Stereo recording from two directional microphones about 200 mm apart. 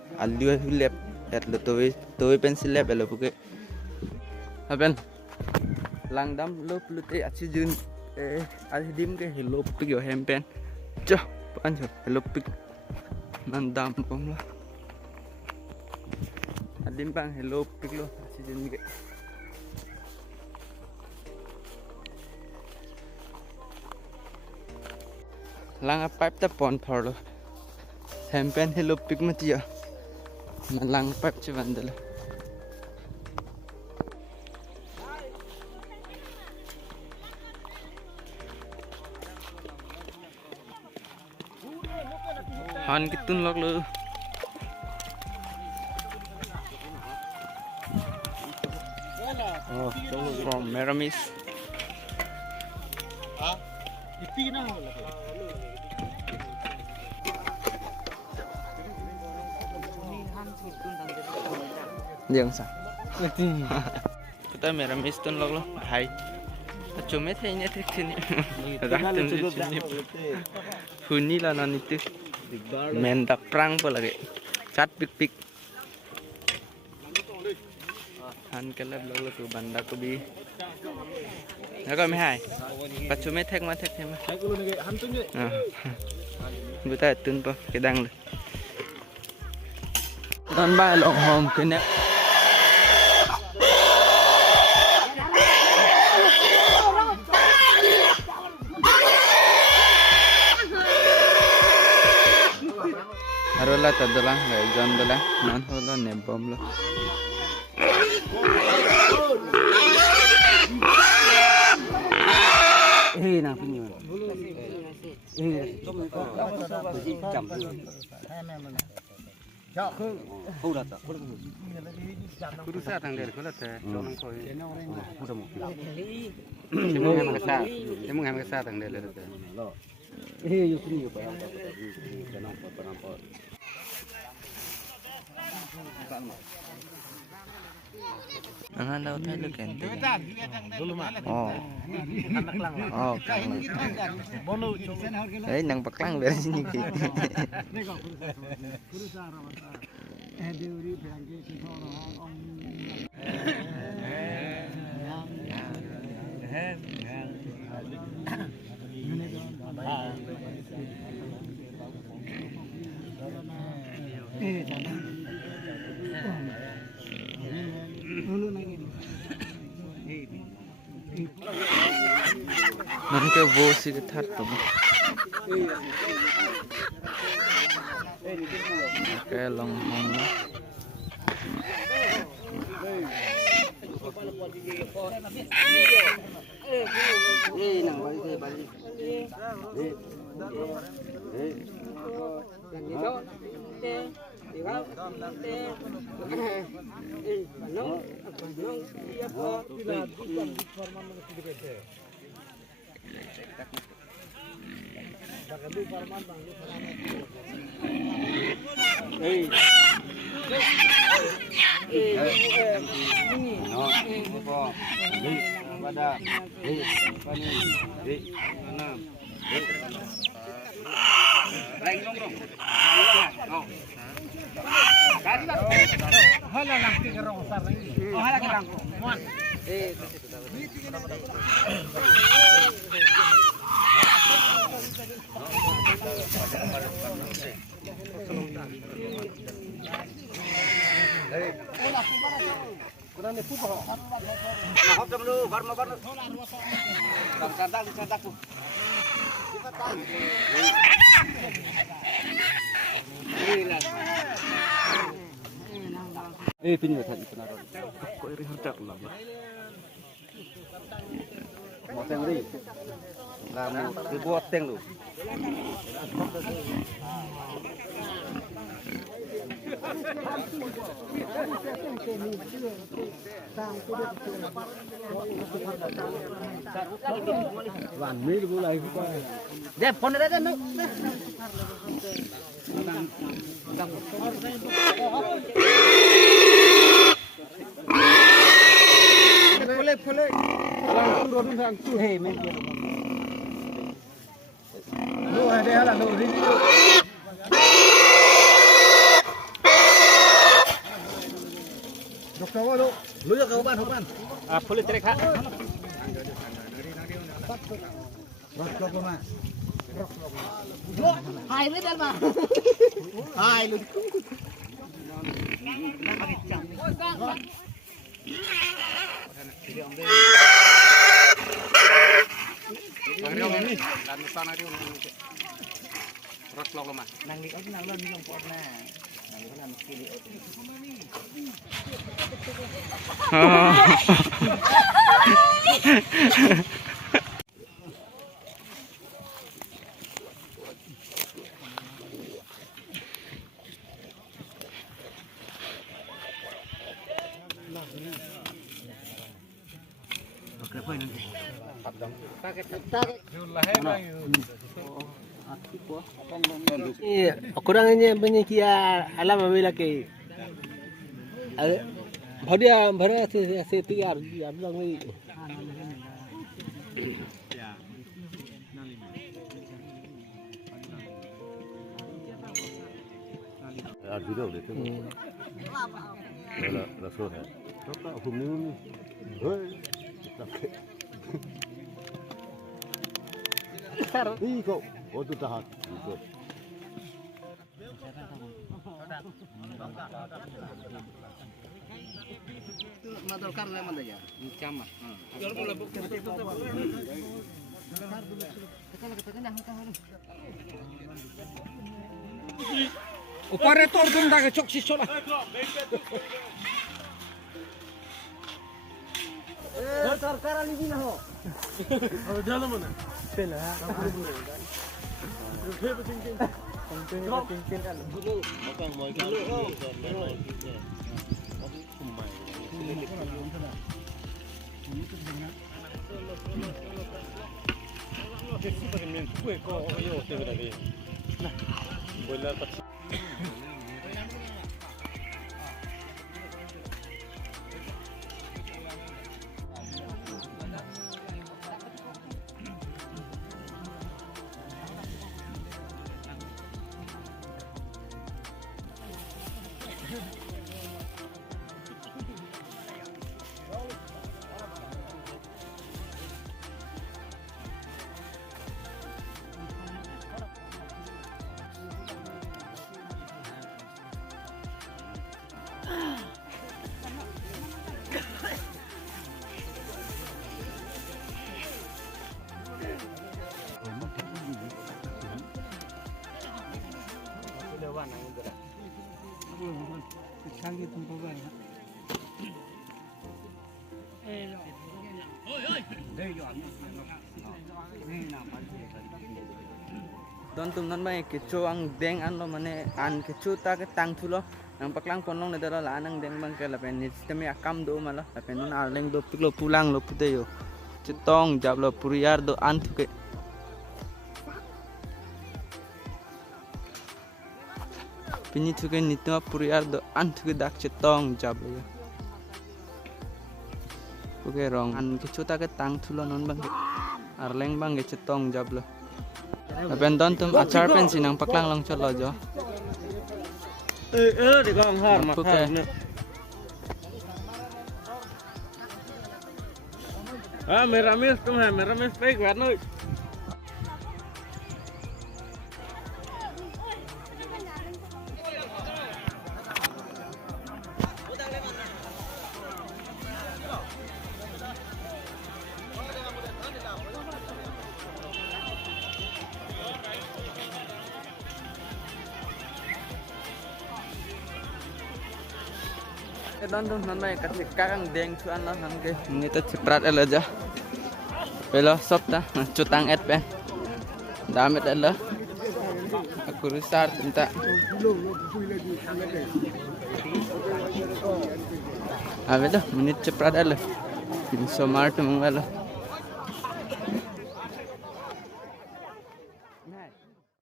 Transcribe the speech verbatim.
Alio lab at the toy toy pencil lab elo puke. Happen langdam lop lute achi jun eh adi dim ke hello pick your hand pen. Cho panjo hello pick nandam pom la. Adim bang hello pick lo achi jun ke. Lang a pipe ta pon phor lo. Hand pen hello pick matia. Lang pipe che vandala. Han kitun log lo. Oh, from Meramis. Ah, ipi na hola. Yang sa. Kita Meramis tun log lo. Hai. Cuma thế nhé thế thế này. Rác tun thế này. Huni là nó nít. Men tak perang pula lagi. Cat pik pik. Han kelab log lo tu banda ko bi. Ya ko me hai. Pachu me thek ma thek the ma. Hai ko lo han tun je. Ah. Buta tun pa ke dang le. Dan ba log hom ke ne. Arola tadalang lai jon dala nan holo ne bom lo eh na pinyo eh jam ja khu da ta kudu sa thang der khola ta chonang khoi kudu mo chemu ngam ka sa chemu ngam ka sa thang der le ta eh yo sini pa pa janang pa pa pa Angan daw tayo kente. Oh. Anak lang. Oh, bono. Eh, nang paklang dari sini ki. Nanti bos itu thar tu. Okay, long hong lah. Eh, nang balik saya balik. Eh, eh, yang itu, eh, Iwal, eh, eh, nong, nong, dia kok tidak bukan formal mesti dikece. Bagandu formal bang, lu formal. Eh, eh, ini, no, apa? Ini, pada, eh, pani, eh, mana? Lain dong dong. Oh. Kali lah. Hala nak tiga orang besar lagi. Oh hala kerang. Mohon. Eh. Kurang ni pupa. Hop jam lu, bar ma bar. Dang sandak di sandakku. Kita tahu. Eh, pinjam tadi penaruh. Kok iri harcak lah. Mau teng ri. Lamu dibuat teng lu. Wan mil mulai kita. Deh, phone ada dah. Boleh boleh. Langsung turun langsung. Hei, men. Lu ada hal lu review. Dokter lu, lu ya kau ban, kau ban. Ah, boleh trek ha. Rok rok ma. Rok rok. Lu, hai le dan ma. Hai lu. Rok rok ma. Nang ni nang lên ni long pot na. Kurang ini punya kia alam ambil lagi. Badia badia se se tiar dia bilang ni. Ada dua tu. Lah lah so hai. Toka hukum ni ni. Hei. Sar. Ih kau. Oh tu tahan. Madal kar le mana ya? Cama. Kalau mau lebuk kita tetap. Kar dulu. Tekan lagi tekan jangan tahan. Operator pun dah kecok sisol lah. Eh, sarkar ali ni ho. Oh, dalam mana? Pela. Dia penting. Penting penting kan. Dulu makan mau kan. Canggih tempat banyak. Eh, oi oi. Don tum nan mai kecu ang deng an lo mane an kecu ta ke tang thu lo ang paklang ponong ne dalo la anang deng bang ke la pen ni sistem akam do mala la pen non arleng do piklo pulang lo pute yo cetong jab lo puriar do an thu ke Pini tu kan nitma puriar do antu ke dak cetong jab lo. Oke rong an kecuta ke tang thulo non bang arleng bang ke cetong jab lo. Apen don tum acar pen sinang paklang long chot lo jo. Eh eh de gong har mak har ne. Ah meramis tum hai meramis baik wat noi. Don don nan mai kasih kakang deng cuan lah nan ke ini tu ceprat elaja belo sop ta cutang et pe damit ela aku rusar minta ave tu menit ceprat ela ini somar tu mengala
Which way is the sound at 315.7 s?
45° left (ahead or behind).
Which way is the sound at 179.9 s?
30° right (ahead or behind).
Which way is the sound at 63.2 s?
25° left (ahead or behind).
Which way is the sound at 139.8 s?
45° left (ahead or behind).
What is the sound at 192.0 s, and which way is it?
Speech, 15° left (ahead or behind).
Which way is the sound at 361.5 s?
25° right (ahead or behind).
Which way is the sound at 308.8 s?
65° left (ahead or behind).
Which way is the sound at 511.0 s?
10° left (ahead or behind).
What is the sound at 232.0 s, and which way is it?
Speech, 25° right (ahead or behind).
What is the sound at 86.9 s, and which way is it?
Speech, 10° left (ahead or behind).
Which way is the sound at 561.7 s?
5° left (ahead or behind).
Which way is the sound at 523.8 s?
55° left (ahead or behind).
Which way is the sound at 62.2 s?
15° left (ahead or behind).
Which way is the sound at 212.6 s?
60° left (ahead or behind).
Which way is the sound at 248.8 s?
20° right (ahead or behind).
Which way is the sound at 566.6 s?
Centre (ahead or behind).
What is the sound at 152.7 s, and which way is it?
Groan, 55° left (ahead or behind).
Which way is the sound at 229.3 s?
55° left (ahead or behind).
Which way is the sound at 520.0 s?
Centre (ahead or behind).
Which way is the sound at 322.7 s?
55° left (ahead or behind).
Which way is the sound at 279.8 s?
10° right (ahead or behind).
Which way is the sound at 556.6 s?
10° left (ahead or behind).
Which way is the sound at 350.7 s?
15° left (ahead or behind).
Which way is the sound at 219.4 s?
40° left (ahead or behind).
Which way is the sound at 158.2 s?
10° left (ahead or behind).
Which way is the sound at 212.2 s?
40° left (ahead or behind).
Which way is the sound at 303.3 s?
70° left (ahead or behind).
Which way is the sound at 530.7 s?
40° left (ahead or behind).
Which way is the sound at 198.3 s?
25° left (ahead or behind).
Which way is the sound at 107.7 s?
10° left (ahead or behind).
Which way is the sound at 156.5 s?
45° right (ahead or behind).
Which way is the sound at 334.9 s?
10° left (ahead or behind).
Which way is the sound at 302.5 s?
55° left (ahead or behind).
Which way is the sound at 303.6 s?
55° left (ahead or behind).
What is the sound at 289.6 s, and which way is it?
Speech, 50° left (ahead or behind).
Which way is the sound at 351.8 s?
35° left (ahead or behind).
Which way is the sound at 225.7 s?
60° left (ahead or behind).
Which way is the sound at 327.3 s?
40° left (ahead or behind).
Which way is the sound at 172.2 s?
35° left (ahead or behind).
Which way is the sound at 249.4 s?
20° right (ahead or behind).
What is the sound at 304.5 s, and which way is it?
Speech, 30° right (ahead or behind).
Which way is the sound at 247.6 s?
30° left (ahead or behind).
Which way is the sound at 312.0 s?
20° left (ahead or behind).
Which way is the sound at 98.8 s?
20° left (ahead or behind).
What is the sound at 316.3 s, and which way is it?
Speech, 35° left (ahead or behind).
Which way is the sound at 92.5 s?
30° left (ahead or behind).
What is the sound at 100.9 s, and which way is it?
Chicken, 15° left (ahead or behind).